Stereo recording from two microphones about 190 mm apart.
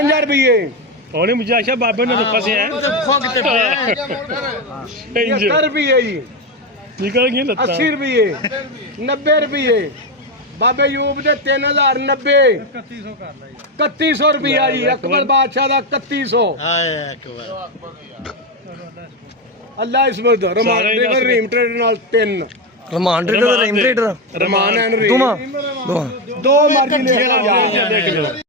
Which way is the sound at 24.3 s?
55° right (ahead or behind).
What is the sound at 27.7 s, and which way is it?
A man's voice, 60° right (ahead or behind).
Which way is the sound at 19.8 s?
65° right (ahead or behind).